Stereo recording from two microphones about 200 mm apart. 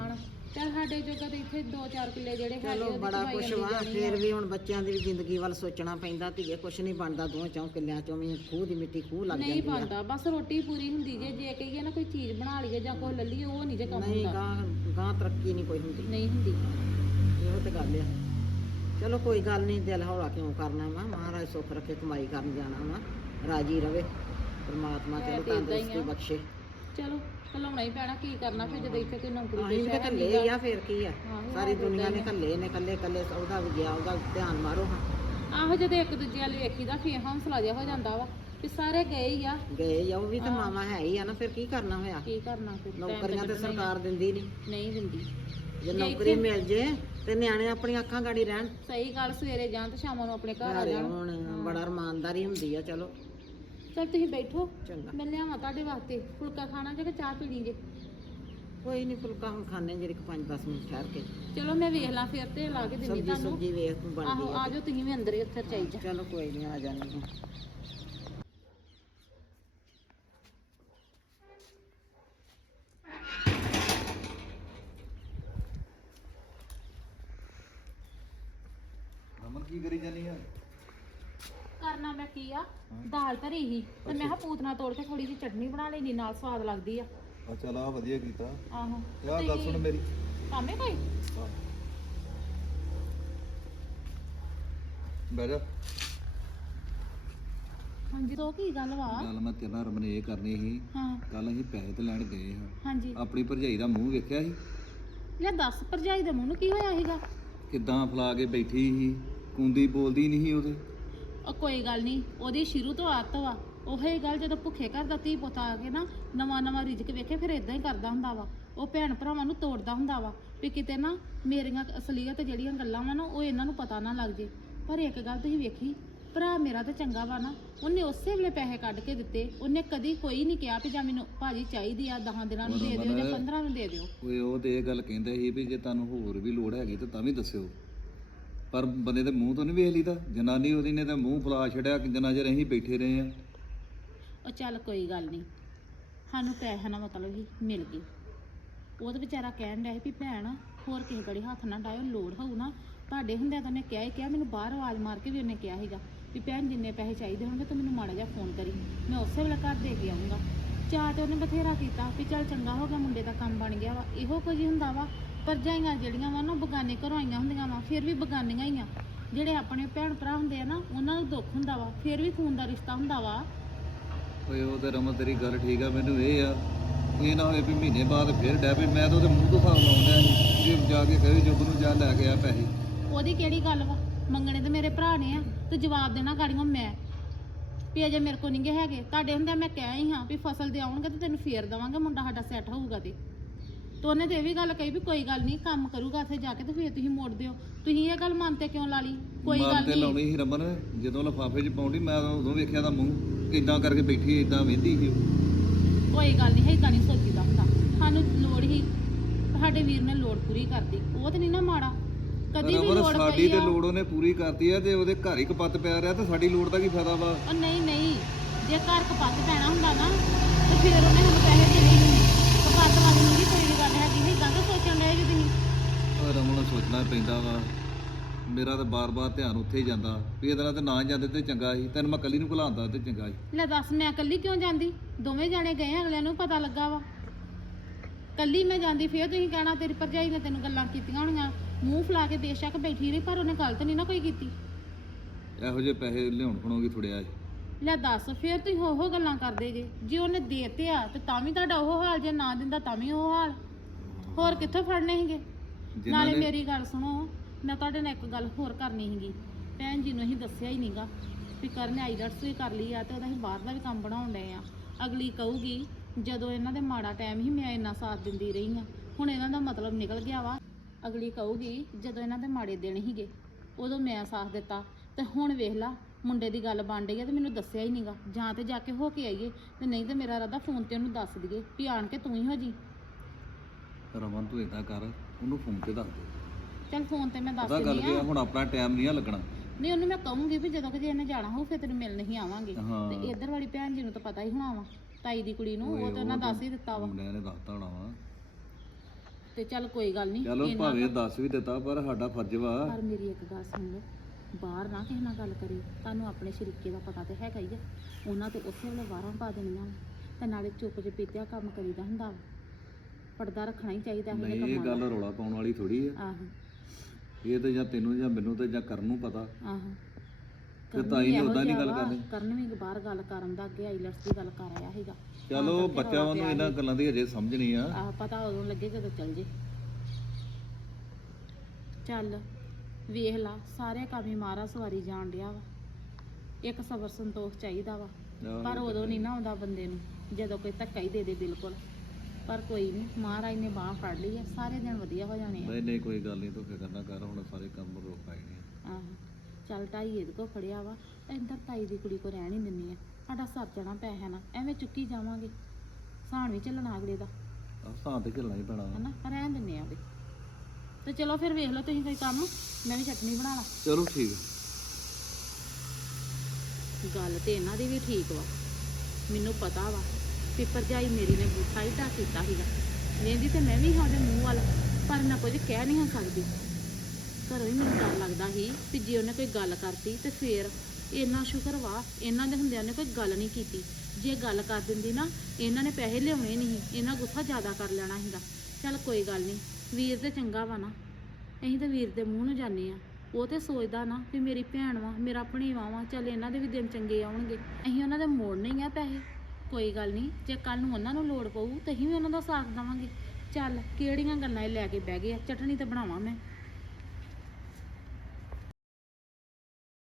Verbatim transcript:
ਚੱਲ ਸਾਡੇ ਜੋਗਾ ਤੇ ਇੱਥੇ ਦੋ ਚਾਰ ਕਿੱਲੇ ਜਿਹੜੇ ਹੈਗੇ ਚਲੋ ਬੜਾ ਕੁਛ ਵਾ ਫੇਰ ਵੀ ਹੁਣ ਬੱਚਿਆਂ ਦੀ ਵੀ ਜ਼ਿੰਦਗੀ ਵੱਲ ਸੋਚਣਾ ਪੈਂਦਾ ਧੀਏ ਕੁਛ ਨਹੀਂ ਬਣਦਾ ਦੋ ਚੌਂ ਕਿੱਲਿਆਂ ਚੋਂ ਵੀ ਖੂਹ ਦੀ ਮਿੱਟੀ ਖੂਹ ਲੱਗ ਜਾਂਦੀ ਨਹੀਂ ਬਣਦਾ ਬਸ ਰੋਟੀ ਪੂਰੀ ਹੁੰਦੀ ਜੇ ਜੇ ਕਹੀਏ ਨਾ ਕੋਈ ਚੀਜ਼ ਬਣਾ ਲਈਏ ਜਾਂ ਕੋਈ ਲੈ ਲਈਏ ਉਹ ਨਹੀਂ ਜੇ ਕੰਮ ਹੁੰਦਾ ਨਹੀਂ ਗਾਂ ਗਾਂ ਤਰੱਕੀ ਨਹੀਂ ਕੋਈ ਹੁੰਦੀ ਨਹੀਂ ਹੁੰਦੀ ਇਹੋ ਤੇ ਗੱਲ ਆ ਚਲੋ ਕੋਈ ਗੱਲ ਨਹੀਂ ਦਿਲ ਹੌਲਾ ਕਿਉਂ ਕਰਨਾ ਵਾ ਮਹਾਰਾਜ ਸੁੱਖ ਰੱਖੇ ਕਮਾਈ ਕਰਨ ਜਾਣਾ ਵਾ ਰਾਜੀ ਰਵੇ ਪਰਮਾਤਮਾ ਚਲੋ ਤੰਦਰੁਸਤੀ ਬਖਸ਼ੇ ਚਲੋ ਘਲਾਉਣਾ ਹੀ ਪੈਣਾ ਕੀ ਕਰਨਾ ਫਿਰ ਜਦੋਂ ਇੱਥੇ ਕੋਈ ਨੌਕਰੀ ਅਸੀਂ ਤੇ ਘੱਲੇ ਆ ਫਿਰ ਕੀ ਆ ਸਾਰੀ ਦੁਨੀਆ ਨੇ ਘੱਲੇ ਨੇ ਕੱਲੇ ਕੱਲੇ ਉਹਦਾ ਵੀ ਗਿਆ ਉਹਦਾ ਧਿਆਨ ਮਾਰੋ ਹਾਂ ਆਹੋ ਜਦੋਂ ਇੱਕ ਦੂਜੇ ਵਾਲੇ ਵੇਖੀਦਾ ਫੇਰ ਹੌਸਲਾ ਜਿਹਾ ਹੋ ਜਾਂਦਾ ਵਾ ਵੀ ਸਾਰੇ ਗਏ ਹੀ ਆ ਗਏ ਆ ਉਹ ਵੀ ਤਾਂ ਮਾਵਾਂ ਹੈ ਹੀ ਆ ਨਾ ਫਿਰ ਕੀ ਕਰਨਾ ਹੋਇਆ ਕੀ ਕਰਨਾ ਫਿਰ ਨੌਕਰੀਆਂ ਤੇ ਸਰਕਾਰ ਦਿੰਦੀ ਨਹੀਂ ਨਹੀਂ ਦਿੰਦੀ ਜੇ ਨੌਕਰੀ ਮਿਲ ਜੇ ਤੇ ਨਿਆਣੇ ਆਪਣੀਆਂ ਅੱਖਾਂ ਗਾੜੀ ਰਹਿਣ ਸਹੀ ਗੱਲ ਸਵੇਰੇ ਜਾਣ ਤੇ ਸ਼ਾਮਾਂ ਨੂੰ ਆਪਣੇ ਘਰ ਆ ਜਾਣ ਹੁਣ ਬੜਾ ਇਮਾਨਦਾਰੀ ਹੁੰਦੀ ਆ ਚਲੋ ਚੱਲ ਤੁਸੀਂ ਬੈਠੋ ਚੰਗਾ ਮੈਂ ਲਿਆਵਾਂ ਤੁਹਾਡੇ ਵਾਸਤੇ ਫੁਲਕਾ ਖਾਣਾ ਜੇ ਕਿ ਚਾਹ ਪੀਣੀ ਜੇ ਕੋਈ ਨਹੀਂ ਫੁਲਕਾ ਹੁਣ ਖਾਣੇ ਜਿਹੜੇ ਪੰਜ ਦਸ ਮਿੰਟ ਠਹਿਰ ਕੇ ਚਲੋ ਮੈਂ ਵੇਖ ਲਾਂ ਫਿਰ ਤੇ ਲਾ ਕੇ ਦਿੰਦੀ ਤੁਹਾਨੂੰ ਸਬਜ਼ੀ ਵੇਖ ਤੂੰ ਬਣ ਗਈ ਆਹੋ ਆ ਜਾਓ ਤੁਸੀਂ ਵੀ ਅੰਦਰ ਹੀ ਉੱਥੇ ਚਾਈ ਜਾ ਚਲੋ ਕੋਈ ਨਹੀਂ ਆ ਜਾਣੀ ਰਮਨ ਕੀ ਕਰੀ ਜਾਨੀ ਆ ਕਰਨਾ ਮੈਂ ਕੀ ਆ ਦਾਲ ਧਰੀ ਸੀ ਤੇ ਮੈਂ ਕਿਹਾ ਪੂਤਨਾ ਤੋੜ ਕੇ ਥੋੜੀ ਜਿਹੀ ਚਟਨੀ ਬਣਾ ਲੈਣੀ ਨਾਲ ਸਵਾਦ ਲੱਗਦੀ ਆ ਆ ਚਲ ਆ ਵਧੀਆ ਕੀਤਾ ਆਹੋ ਯਾਰ ਗੱਲ ਸੁਣ ਮੇਰੀ ਕੰਮ ਹੈ ਕੋਈ ਬਹਿ ਜਾ ਹਾਂਜੀ ਤੋ ਕੀ ਗੱਲ ਵਾ ਗੱਲ ਮੈਂ ਤੇਰੇ ਨਾਲ ਰਮਨ ਇਹ ਕਰਨੀ ਸੀ ਹਾਂ ਕੱਲ ਅਸੀਂ ਪੈਸੇ ਤੇ ਲੈਣ ਗਏ ਹਾਂ ਹਾਂਜੀ ਆਪਣੀ ਭਰਜਾਈ ਦਾ ਮੂੰਹ ਵੇਖਿਆ ਸੀ ਲੈ ਦੱਸ ਭਰਜਾਈ ਦੇ ਮੂੰਹ ਨੂੰ ਕੀ ਹੋਇਆ ਸੀਗਾ ਕਿੱਦਾਂ ਫਲਾ ਕੇ ਬੈਠੀ ਸੀ ਕੁੰਦੀ ਬੋਲਦੀ ਨਹੀਂ ਸੀ ਉਹਦੇ ਉਹ ਕੋਈ ਗੱਲ ਨਹੀਂ ਉਹਦੀ ਸ਼ੁਰੂ ਤੋਂ ਆਦਤ ਵਾ ਉਹੀ ਗੱਲ ਜਦੋਂ ਭੁੱਖੇ ਘਰ ਦਾ ਧੀ ਪੁੱਤ ਆ ਕੇ ਨਾ ਨਵਾਂ ਨਵਾਂ ਰਿਜ਼ਕ ਵੇਖੇ ਫਿਰ ਇਦਾਂ ਹੀ ਕਰਦਾ ਹੁੰਦਾ ਵਾ ਉਹ ਭੈਣ ਭਰਾਵਾਂ ਨੂੰ ਤੋੜਦਾ ਹੁੰਦਾ ਵਾ ਵੀ ਕਿਤੇ ਨਾ ਮੇਰੀਆਂ ਅਸਲੀਅਤ ਜਿਹੜੀਆਂ ਗੱਲਾਂ ਵਾ ਨਾ ਉਹ ਇਹਨਾਂ ਨੂੰ ਪਤਾ ਨਾ ਲੱਗ ਜੇ ਪਰ ਇੱਕ ਗੱਲ ਤੁਸੀਂ ਵੇਖੀ ਭਰਾ ਮੇਰਾ ਤਾਂ ਚੰਗਾ ਵਾ ਨਾ ਉਹਨੇ ਉਸੇ ਵੇਲੇ ਪੈਸੇ ਕੱਢ ਕੇ ਦਿੱਤੇ ਉਹਨੇ ਕਦੀ ਕੋਈ ਨਹੀਂ ਕਿਹਾ ਵੀ ਜਾਂ ਮੈਨੂੰ ਭਾਜੀ ਚਾਹੀਦੀ ਆ ਦਸਾਂ ਦਿਨਾਂ ਨੂੰ ਦੇ ਦਿਓ ਜਾਂ ਪੰਦਰਾਂ ਨੂੰ ਦੇ ਦਿਓ ਓਏ ਉਹ ਤੇ ਇਹ ਗੱਲ ਕਹਿੰਦੇ ਸੀ ਵੀ ਜੇ ਤੁਹਾਨੂੰ ਹੋਰ ਵੀ ਲੋੜ ਹੈਗੀ ਤਾਂ ਤਾਂ ਵੀ ਦੱਸਿਓ ਪਰ ਬੰਦੇ ਦੇ ਮੂੰਹ ਤੋਂ ਨਹੀਂ ਵੇਖ ਲਈਦਾ ਜਨਾਨੀ ਉਹਦੀ ਨੇ ਤਾਂ ਮੂੰਹ ਫਲਾ ਛੱਡਿਆ ਕਿ ਜਿੰਨਾ ਚਿਰ ਅਸੀਂ ਬੈਠੇ ਰਹੇ ਆ ਉਹ ਚੱਲ ਕੋਈ ਗੱਲ ਨਹੀਂ ਸਾਨੂੰ ਪੈਸਾ ਨਾ ਮਤਲਬ ਹੀ ਮਿਲ ਗਈ ਉਹ ਤਾਂ ਵਿਚਾਰਾ ਕਹਿਣ ਡਿਆ ਸੀ ਵੀ ਭੈਣ ਹੋਰ ਕਿਸੇ ਗੜੀ ਹੱਥ ਨਾ ਡਾਇਓ ਲੋੜ ਹੋਊ ਨਾ ਤੁਹਾਡੇ ਹੁੰਦਿਆਂ ਤਾਂ ਉਹਨੇ ਕਿਹਾ ਹੀ ਕਿਹਾ ਮੈਨੂੰ ਬਾਹਰ ਆਵਾਜ਼ ਮਾਰ ਕੇ ਵੀ ਉਹਨੇ ਕਿਹਾ ਸੀਗਾ ਵੀ ਭੈਣ ਜਿੰਨੇ ਪੈਸੇ ਚਾਹੀਦੇ ਹੋਣਗੇ ਤੂੰ ਮੈਨੂੰ ਮਾੜਾ ਜਿਹਾ ਫੋਨ ਕਰੀ ਮੈਂ ਉਸੇ ਵੇਲੇ ਘਰ ਦੇ ਕੇ ਆਊਂਗਾ ਚਾਹ ਤੇ ਉਹਨੇ ਬਥੇਰਾ ਕੀਤਾ ਵੀ ਚੱਲ ਚੰਗਾ ਹੋ ਗਿਆ ਮੁੰਡੇ ਦਾ ਕੰਮ ਬਣ ਗਿਆ ਵਾ ਇਹੋ ਕੁਝ ਹੀ ਹੁੰਦਾ ਵਾ ਭਰਜਾਈਆਂ ਜਿਹੜੀਆਂ ਵਾ ਨਾ ਬਗਾਨੇ ਘਰੋਂ ਆਈਆਂ ਹੁੰਦੀਆਂ ਵਾ ਫਿਰ ਵੀ ਬਗਾਨੀਆਂ ਹੀ ਆ ਜਿਹੜੇ ਆਪਣੇ ਭੈਣ ਭਰਾ ਹੁੰਦੇ ਆ ਨਾ ਉਹਨਾਂ ਨੂੰ ਦੁੱਖ ਹੁੰਦਾ ਵਾ ਫਿਰ ਵੀ ਖੂਨ ਦਾ ਰਿਸ਼ਤਾ ਹੁੰਦਾ ਵਾ ਓਏ ਉਹ ਤੇ ਰਮਨ ਤੇਰੀ ਗੱਲ ਠੀਕ ਆ ਮੈਨੂੰ ਇਹ ਆ ਇਹ ਨਾ ਹੋਏ ਵੀ ਮਹੀਨੇ ਬਾਅਦ ਫਿਰ ਡੈ ਵੀ ਮੈਂ ਤਾਂ ਉਹਦੇ ਮੂੰਹ ਤੋਂ ਹਿਸਾਬ ਲਾਉਂਦਾ ਸੀ ਜੇ ਜਾ ਕੇ ਕਹੇ ਜੁੱਗ ਨੂੰ ਜਾ ਲੈ ਕੇ ਆ ਪੈਸੇ ਉਹਦੀ ਕਿਹੜੀ ਗੱਲ ਵਾ ਮੰਗਣੇ ਤੇ ਮੇਰੇ ਭਰਾ ਨੇ ਆ ਤੇ ਜਵਾਬ ਦੇਣਾ ਗਾੜੀਆਂ ਮੈਂ ਵੀ ਅਜੇ ਮੇਰੇ ਕੋਲ ਨਹੀਂ ਗੇ ਹੈਗੇ ਤੁਹਾਡੇ ਹੁੰਦੇ ਮੈਂ ਕਹਿ ਹੀ ਹਾਂ ਵੀ ਫਸਲ ਦੇ ਆਉਣਗੇ ਤੇ ਤੈਨੂੰ ਫੇਰ ਦੇਵਾਂਗੇ ਮੁੰਡਾ ਸਾਡਾ ਸੈੱਟ ਹੋਊਗਾ ਤੇ ਤੇ ਉਹਨੇ ਤੇ ਇਹ ਵੀ ਗੱਲ ਕਹੀ ਵੀ ਕੋਈ ਗੱਲ ਨਹੀਂ ਕੰਮ ਕਰੂਗਾ ਉੱਥੇ ਜਾ ਕੇ ਤੇ ਫੇਰ ਤੁਸੀਂ ਮੋੜ ਦਿਓ ਤੁਸੀਂ ਇਹ ਗੱਲ ਮਨ ਤੇ ਕਿਉਂ ਲਾ ਲਈ ਕੋਈ ਗੱਲ ਨਹੀਂ ਮਨ ਤੇ ਲਾਉਣੀ ਸੀ ਰਮਨ ਜਦੋਂ ਲਿਫਾਫੇ 'ਚ ਪਾਉਂਦੀ ਮੈਂ ਉਦੋਂ ਵੇਖਿਆ ਤਾਂ ਮੂੰਹ ਇਦਾਂ ਕਰਕੇ ਬੈਠੀ ਇਦਾਂ ਵੇਂਦੀ ਸੀ ਕੋਈ ਗੱਲ ਨਹੀਂ ਇਦਾਂ ਨਹੀਂ ਸੋਚੀਦਾ ਹੁੰਦਾ ਸਾਨੂੰ ਲੋੜ ਹੀ ਸਾਡੇ ਵੀਰ ਨੇ ਲੋੜ ਪੂਰੀ ਕਰਦੀ ਉਹ ਤੇ ਨਹੀਂ ਨਾ ਮਾੜਾ ਕਦੀ ਵੀ ਲੋੜ ਸਾਡੀ ਤੇ ਲੋੜ ਉਹਨੇ ਪੂਰੀ ਕਰਤੀ ਆ ਤੇ ਉਹਦੇ ਘਰ ਹੀ ਕਪੱਤ ਪਿਆ ਰਿਹਾ ਤੇ ਸਾਡੀ ਲੋੜ ਦਾ ਕੀ ਫਾਇਦਾ ਵਾ ਉਹ ਨਹੀਂ ਨਹੀਂ ਜੇ ਘਰ ਕਪੱਤ ਪੈਣਾ ਹੁੰਦਾ ਨਾ ਤੇ ਫਿਰ ਉਹਨੇ ਸਾਨੂੰ ਪੈਸੇ ਦੇਣੇ ਸੀ। ਕਪੱਤ ਵਾਲੀ ਨਹੀਂ ਕੋਈ ਗੱਲ ਹੈਗੀ, ਇੱਦਾਂ ਤਾਂ ਸੋਚਣ ਡਏ ਜੀ ਤੁਸੀਂ। ਰਮਨ ਸੋਚਣਾ ਪੈਂਦਾ ਵਾ, ਮੇਰਾ ਤਾਂ ਬਾਰ-ਬਾਰ ਧਿਆਨ ਉੱਥੇ ਹੀ ਜਾਂਦਾ ਵੀ ਇਹਦੇ ਨਾਲ ਤੇ ਨਾ ਜਾਂਦੇ ਤੇ ਚੰਗਾ ਸੀ। ਤੈਨੂੰ ਮੈਂ ਕੱਲੀ ਨੂੰ ਘੁਲਾਉਂਦਾ ਤੇ ਚੰਗਾ ਸੀ। ਲੈ ਦੱਸ ਮੈਂ ਕੱਲੀ ਕਿਉਂ ਜਾਂਦੀ? ਦੋਵੇਂ ਜਾਣੇ ਗਏ, ਅਗਲਿਆਂ ਨੂੰ ਪਤਾ ਲੱਗਾ ਵਾ। ਕੱਲੀ ਮੈਂ ਜਾਂਦੀ ਫਿਰ ਤੁਸੀਂ ਕਹਿਣਾ ਤੇਰੀ ਭਰਜਾਈ ਨੇ ਤੈਨੂੰ ਗੱਲਾਂ ਕੀਤੀਆਂ ਹੋਣੀਆਂ, ਮੂੰਹ ਫਲਾ ਕੇ ਬੇਸ਼ੱਕ ਬੈਠੀ ਰਹੀ, ਪਰ ਉਹਨੇ ਗਲਤ ਨਹੀਂ ਨਾ ਕੋਈ ਕੀਤੀ। ਇਹੋ ਜਿਹੇ ਪੈਸੇ ਲਿਆਉਣ ਖਣੋਗੀ ਥੋੜਿਆ ਸੀ। ਲੈ ਦੱਸ ਫਿਰ ਤੁਸੀਂ ਉਹ ਗੱਲਾਂ ਕਰਦੇ ਜੇ। ਜੇ ਉਹਨੇ ਦੇਤੇ ਆ ਤੇ ਤਾਂ ਵੀ ਤੁਹਾਡਾ ਉਹ ਹਾਲ, ਜੇ ਨਾ ਦਿੰਦਾ ਤਾਂ ਵੀ ਉਹ ਹਾਲ। ਹੋਰ ਕਿੱਥੋਂ ਫੜਨੇ ਸੀਗੇ? ਨਾਲੇ ਮੇਰੀ ਗੱਲ ਸੁਣੋ, ਮੈਂ ਤੁਹਾਡੇ ਨਾਲ ਇੱਕ ਗੱਲ ਹੋਰ ਕਰਨੀ ਸੀਗੀ। ਭੈਣ ਜੀ ਨੂੰ ਅਸੀਂ ਦੱਸਿਆ ਹੀ ਨਹੀਂਗਾ ਵੀ ਕਰਨ ਆਈਲੈਟਸ ਵੀ ਕਰ ਲਈ ਆ ਤੇ ਉਹਦਾ ਅਸੀਂ ਬਾਹਰ ਦਾ ਵੀ ਕੰਮ ਬਣਾਉਣ ਡਏ ਆ। ਅਗਲੀ ਕਹੂਗੀ ਜਦੋਂ ਇਹਨਾਂ ਦੇ ਮਾੜਾ ਟਾਈਮ ਸੀ ਮੈਂ ਇੰਨਾ ਸਾਥ ਦਿੰਦੀ ਰਹੀ ਆ, ਹੁਣ ਇਹਨਾਂ ਦਾ ਮਤਲਬ ਨਿਕਲ ਗਿਆ ਵਾ। ਅਗਲੀ ਕਹੂਗੀ ਜਦੋਂ ਇਹਨਾਂ ਦੇ ਮਾੜੇ ਦਿਨ ਸੀਗੇ ਉਦੋਂ ਮੈਂ ਸਾਥ ਦਿੱਤਾ ਤੇ ਹੁਣ ਵੇਖ ਲਾ ਮੁੰਡੇ ਦੀ ਗੱਲ ਬਣ ਰਹੀ ਆ ਤੇ ਮੈਨੂੰ ਦੱਸਿਆ ਹੀ ਨਹੀਂਗਾ। ਜਾਂ ਤੇ ਜਾ ਕੇ ਹੋ ਕੇ ਆਈਏ ਤੇ ਨਹੀਂ ਤੇ ਮੇਰਾ ਇਰਾਦਾ ਫੋਨ ਤੇ ਉਹਨੂੰ ਦੱਸ ਦਈਏ ਵੀ ਆਣ ਕੇ ਤੂੰ ਹੀ ਹੋ ਜੀ। ਰਮਨ ਤੂੰ ਏਦਾਂ ਕਰ, ਉਹਨੂੰ ਫੋਨ ਤੇ ਦੱਸ ਦੇ। ਚੱਲ ਫੋਨ ਤੇ ਮੈਂ ਦੱਸ ਦਿੰਦੀ ਆ, ਹੁਣ ਆਪਣਾ ਟਾਈਮ ਨਹੀਂ ਲੱਗਣਾ। ਨਹੀਂ ਉਹਨੂੰ ਮੈਂ ਕਹੂੰਗੀ ਵੀ ਜਦੋਂ ਕਿ ਜੇ ਇਹਨੇ ਜਾਣਾ ਹੋਊ ਫਿਰ ਤੈਨੂੰ ਮਿਲਣ ਹੀ ਆਵਾਂਗੇ। ਤੇ ਇੱਧਰ ਵਾਲੀ ਭੈਣ ਜੀ ਨੂੰ ਤਾਂ ਪਤਾ ਹੀ ਹੋਣਾ ਵਾ, ਤਾਈ ਦੀ ਕੁੜੀ ਨੂੰ, ਉਹ ਤਾਂ ਉਹਨਾਂ ਦੱਸ ਹੀ ਦਿੱਤਾ ਵਾ। ਮੁੰਡਿਆਂ ਨੇ ਦੱਸਤਾ ਹੋਣਾ ਵਾ ਤੇ ਚੱਲ ਕੋਈ ਗੱਲ ਨਹੀਂ। ਚਲੋ ਭਾਵੇਂ ਦੱਸ ਵੀ ਦਿੱਤਾ ਪਰ ਸਾਡਾ ਫਰਜ਼ ਵਾ। ਪਰ ਮੇਰੀ ਇੱਕ ਗੱਲ ਸੁਣ ਲਓ, ਬਾਹਰ ਨਾ ਕਿਸੇ ਨਾਲ ਗੱਲ ਕਰੀ। ਤੁਹਾਨੂੰ ਆਪਣੇ ਸ਼ਰੀਕੇ ਦਾ ਪਤਾ ਤੇ ਹੈਗਾ ਹੀ ਆ, ਉਹਨਾਂ ਤੇ ਉਸੇ ਵੇਲੇ ਵਾਰਾਂ ਪਾ ਦੇਣੀਆਂ ਤੇ ਨਾਲੇ ਚੁੱਪ ਚਪੀਤਿਆ ਕੰਮ ਕਰੀਦਾ ਹੁੰਦਾ ਵਾ। ਪਰਦਾ ਰੱਖਣਾ ਹੀ ਚਾਹੀਦਾ ਹੈ। ਇਹ ਗੱਲ ਰੌਲਾ ਪਾਉਣ ਵਾਲੀ ਥੋੜੀ ਆ। ਆਹੋ ਇਹ ਤਾਂ ਜਾਂ ਤੈਨੂੰ ਜਾਂ ਮੈਨੂੰ ਤੇ ਜਾਂ ਕਰਨ ਨੂੰ ਪਤਾ। ਆਹੋ ਤੇ ਤਾਈ ਨੇ ਉਦਾਂ ਨਹੀਂ ਗੱਲ ਕਰਨੀ। ਕਰਨ ਵੀ ਬਾਹਰ ਗੱਲ ਕਰਨ ਦਾ ਅੱਗੇ ਆਈਲੈਟਸ ਦੀ ਗੱਲ ਕਰ ਆਇਆ ਸੀਗਾ। ਚਲੋ ਬੱਚਾ ਉਹਨੂੰ ਇਹਨਾਂ ਗੱਲਾਂ ਦੀ ਅਜੇ ਸਮਝਣੀ ਆ। ਆਹ ਪਤਾ ਉਦੋਂ ਲੱਗੇ ਜਦੋਂ ਚੱਲ ਜੇ। ਚੱਲ ਵੇਖ ਲਾ ਸਾਰੇ ਕੰਮ ਹੀ ਮਾਰਾ ਸਵਾਰੀ ਜਾਣ ਡਿਆ ਵਾ। ਇੱਕ ਸਬਰ ਸੰਤੋਖ ਚਾਹੀਦਾ ਵਾ, ਪਰ ਉਦੋਂ ਨਹੀਂ ਨਾ ਆਉਂਦਾ ਬੰਦੇ ਨੂੰ ਜਦੋਂ ਕੋਈ ਧੱਕਾ ਹੀ ਦੇ ਦੇ ਬਿਲਕੁਲ। ਪਰ ਕੋਈ ਨਹੀਂ, ਮਹਾਰਾਜ ਨੇ ਬਾਂਹ ਫੜ ਲਈ ਆ, ਸਾਰੇ ਦਿਨ ਵਧੀਆ ਹੋ ਜਾਣੇ ਆ। ਨਹੀਂ ਨਹੀਂ ਕੋਈ ਗੱਲ ਨਹੀਂ, ਤੂੰ ਫਿਕਰ ਨਾ ਕਰ, ਹੁਣ ਸਾਰੇ ਕੰਮ ਰੋਕ ਆਏ ਨੇ। ਆਹੋ ਚੱਲ ਢਾਈ ਇਹਦੇ ਕੋਲ ਫੜਿਆ ਵਾ, ਇੱਧਰ ਤਾਈ ਦੀ ਕੁੜੀ ਕੋਲ ਰਹਿਣ ਹੀ ਦਿੰਦੀ ਆ। ਸਾਡਾ ਸਰ ਜਾਣਾ ਪੈਸਾ ਨਾ ਐਵੇਂ ਚੁੱਕੀ ਜਾਵਾਂਗੇ, ਸਾਨ ਵੀ ਚੱਲਣਾ ਅਗਲੇ ਦਾ। ਸਾਨ ਤੇ ਚੱਲਣਾ ਹੀ ਪੈਣਾ ਹੈ ਨਾ, ਰਹਿਣ ਦਿੰਦੇ ਆ ਉਹਦੇ। ਤੇ ਚਲੋ ਫਿਰ ਵੇਖ ਲਓ ਤੁਸੀਂ ਕੋਈ ਕੰਮ, ਮੈਂ ਵੀ ਚਟਨੀ ਬਣਾ ਲਾ। ਚਲੋ ਠੀਕ ਹੈ। ਗੱਲ ਤੇ ਇਹਨਾਂ ਦੀ ਵੀ ਠੀਕ ਵਾ, ਮੈਨੂੰ ਪਤਾ ਵਾ ਵੀ ਭਰਜਾਈ ਮੇਰੀ ਨੇ ਬੂਠਾ ਹੀ ਢਾ ਕੀਤਾ ਸੀਗਾ। ਵੇਂਦੀ ਤੇ ਮੈਂ ਵੀ ਸਾਡੇ ਮੂੰਹ ਵੱਲ, ਪਰ ਮੈਂ ਕੁਝ ਕਹਿ ਨਹੀਂ ਸਕਦੀ। ਘਰੋਂ ਹੀ ਮੈਨੂੰ ਡਰ ਲੱਗਦਾ ਸੀ ਵੀ ਜੇ ਉਹਨੇ ਕੋਈ ਗੱਲ ਕਰਤੀ ਤੇ ਫਿਰ ਇੰਨਾ ਸ਼ੁਕਰ ਵਾ ਇਹਨਾਂ ਦੇ ਹੁੰਦਿਆਂ ਨੇ ਕੋਈ ਗੱਲ ਨਹੀਂ ਕੀਤੀ। ਜੇ ਗੱਲ ਕਰ ਦਿੰਦੀ ਨਾ ਇਹਨਾਂ ਨੇ ਪੈਸੇ ਲਿਆਉਣੇ ਨਹੀਂ, ਇਹਨਾਂ ਗੁੱਸਾ ਜ਼ਿਆਦਾ ਕਰ ਲੈਣਾ ਸੀਗਾ। ਚੱਲ ਕੋਈ ਗੱਲ ਨਹੀਂ, ਵੀਰ ਤੇ ਚੰਗਾ ਵਾ ਨਾ, ਅਸੀਂ ਤਾਂ ਵੀਰ ਦੇ ਮੂੰਹ ਨੂੰ ਜਾਂਦੇ ਆ। ਉਹ ਤੇ ਸੋਚਦਾ ਨਾ ਵੀ ਮੇਰੀ ਭੈਣ ਵਾ, ਮੇਰਾ ਭਣੇਵਾ ਵਾ, ਚੱਲ ਇਹਨਾਂ ਦੇ ਵੀ ਦਿਨ ਚੰਗੇ ਆਉਣਗੇ। ਅਸੀਂ ਉਹਨਾਂ ਦੇ ਮੋੜਨੇ ਹੀ ਆ ਪੈਸੇ। ਕੋਈ ਗੱਲ ਨਹੀਂ, ਜੇ ਕੱਲ ਨੂੰ ਉਹਨਾਂ ਨੂੰ ਲੋੜ ਪਊ ਤਾਂ ਅਸੀਂ ਵੀ ਉਹਨਾਂ ਦਾ ਸਾਥ ਦੇਵਾਂਗੇ। ਚੱਲ ਕਿਹੜੀਆਂ ਗੱਲਾਂ ਇਹ ਲੈ ਕੇ ਬਹਿ ਗਏ ਆ, ਚਟਨੀ ਤਾਂ ਬਣਾਵਾਂ ਮੈਂ।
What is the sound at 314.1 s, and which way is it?
Speech, 5° left (ahead or behind).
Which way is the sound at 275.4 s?
Centre (ahead or behind).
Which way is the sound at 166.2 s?
35° left (ahead or behind).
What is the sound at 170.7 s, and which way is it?
Speech, 35° left (ahead or behind).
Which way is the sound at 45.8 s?
Centre (ahead or behind).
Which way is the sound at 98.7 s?
10° left (ahead or behind).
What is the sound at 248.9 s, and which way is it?
A woman's voice, 40° left (ahead or behind).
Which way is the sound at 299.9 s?
20° left (ahead or behind).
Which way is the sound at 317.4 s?
Centre (ahead or behind).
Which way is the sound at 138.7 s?
Centre (ahead or behind).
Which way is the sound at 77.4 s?
15° left (ahead or behind).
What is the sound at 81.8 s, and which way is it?
A woman's voice, 5° left (ahead or behind).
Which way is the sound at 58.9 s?
Centre (ahead or behind).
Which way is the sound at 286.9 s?
Centre (ahead or behind).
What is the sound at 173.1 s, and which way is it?
Speech, 30° left (ahead or behind).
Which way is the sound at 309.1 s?
10° left (ahead or behind).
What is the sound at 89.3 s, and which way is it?
A woman's voice, centre (ahead or behind).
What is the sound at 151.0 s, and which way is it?
Speech, 10° left (ahead or behind).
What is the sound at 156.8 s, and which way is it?
A woman's voice, 35° left (ahead or behind).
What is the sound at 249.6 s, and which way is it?
A man's voice, 5° left (ahead or behind).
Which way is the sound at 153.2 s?
35° left (ahead or behind).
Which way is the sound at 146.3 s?
35° left (ahead or behind).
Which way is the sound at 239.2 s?
40° left (ahead or behind).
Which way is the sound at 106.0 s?
5° left (ahead or behind).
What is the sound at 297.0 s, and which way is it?
Speech, 5° left (ahead or behind).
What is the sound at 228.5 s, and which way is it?
A man's voice, centre (ahead or behind).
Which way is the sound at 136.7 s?
Centre (ahead or behind).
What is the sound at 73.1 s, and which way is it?
Music, centre (ahead or behind).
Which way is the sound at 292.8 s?
5° left (ahead or behind).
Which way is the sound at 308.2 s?
Centre (ahead or behind).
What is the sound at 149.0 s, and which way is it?
A man's voice, 5° left (ahead or behind).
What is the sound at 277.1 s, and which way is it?
A woman's voice, centre (ahead or behind).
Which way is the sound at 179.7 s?
45° left (ahead or behind).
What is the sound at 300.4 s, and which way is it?
A man's voice, centre (ahead or behind).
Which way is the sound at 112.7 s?
Centre (ahead or behind).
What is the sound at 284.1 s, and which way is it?
A man's voice, 10° left (ahead or behind).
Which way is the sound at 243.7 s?
Centre (ahead or behind).